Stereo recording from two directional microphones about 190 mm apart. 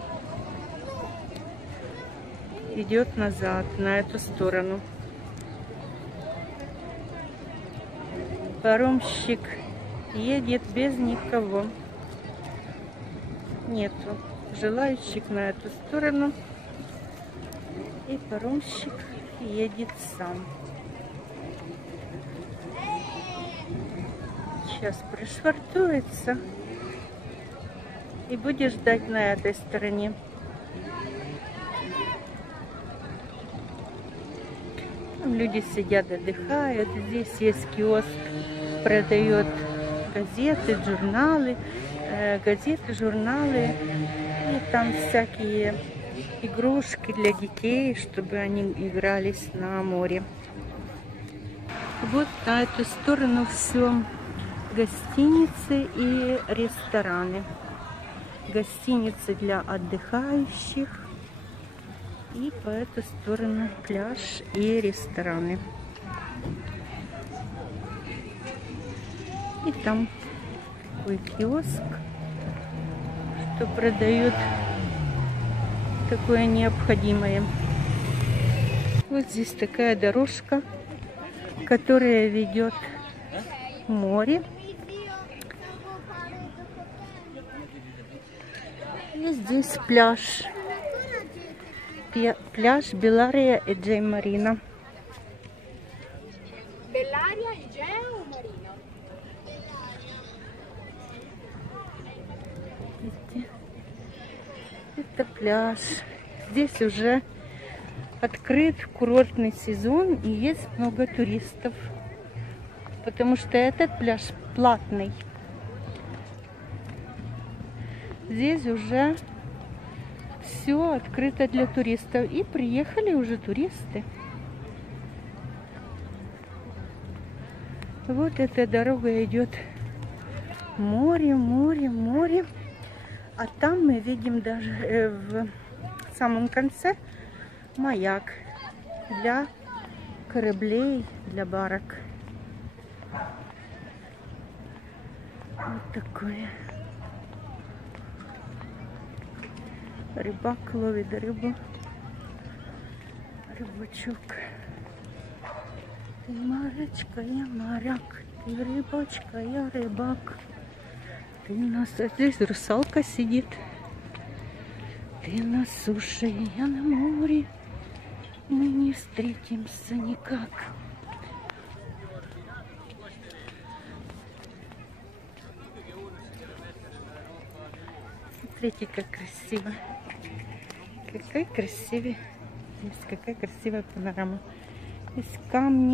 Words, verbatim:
Идет назад, на эту сторону. Паромщик едет без никого. Нету желающих на эту сторону. И паромщик едет сам. Сейчас пришвартуется и будет ждать на этой стороне. Там люди сидят, отдыхают. Здесь есть киоск, продает газеты, журналы, э, газеты, журналы. И там всякие игрушки для детей, чтобы они игрались на море. Вот на эту сторону все гостиницы и рестораны. Гостиницы для отдыхающих. И по эту сторону пляж и рестораны. И там такой киоск, что продают такое необходимое. Вот здесь такая дорожка, которая ведет в море. И здесь пляж. Пляж Белария и Джей Марина. Белария и Джей Марина. Это пляж. Здесь уже открыт курортный сезон и есть много туристов, потому что этот пляж платный. Здесь уже все открыто для туристов. И приехали уже туристы. Вот эта дорога идет море, море, море. А там мы видим даже э, в самом конце маяк для кораблей, для барок. Вот такое. Рыбак ловит рыбу. Рыбачок. Ты морячка, я моряк. Ты рыбачка, я рыбак. Ты на... Здесь русалка сидит. Ты на суше, я на море. Мы не встретимся никак. Смотрите, как красиво. Какая красивая. Здесь какая красивая панорама. Здесь камни.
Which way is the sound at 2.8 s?
5° right (ahead or behind).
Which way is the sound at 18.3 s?
5° left (ahead or behind).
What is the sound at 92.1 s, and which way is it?
A woman's voice, 10° left (ahead or behind).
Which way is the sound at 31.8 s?
45° left (ahead or behind).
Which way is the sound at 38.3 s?
25° left (ahead or behind).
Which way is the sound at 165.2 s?
10° right (ahead or behind).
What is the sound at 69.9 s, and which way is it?
Speech, 5° right (ahead or behind).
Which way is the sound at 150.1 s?
10° left (ahead or behind).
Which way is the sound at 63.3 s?
5° left (ahead or behind).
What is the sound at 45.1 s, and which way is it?
Speech, 10° left (ahead or behind).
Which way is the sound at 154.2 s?
10° left (ahead or behind).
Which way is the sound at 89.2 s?
20° left (ahead or behind).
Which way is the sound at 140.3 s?
15° left (ahead or behind).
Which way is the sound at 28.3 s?
5° left (ahead or behind).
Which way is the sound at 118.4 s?
5° right (ahead or behind).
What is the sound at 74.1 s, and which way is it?
Speech, 35° right (ahead or behind).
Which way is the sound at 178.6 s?
10° left (ahead or behind).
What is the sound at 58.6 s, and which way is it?
Speech, 10° left (ahead or behind).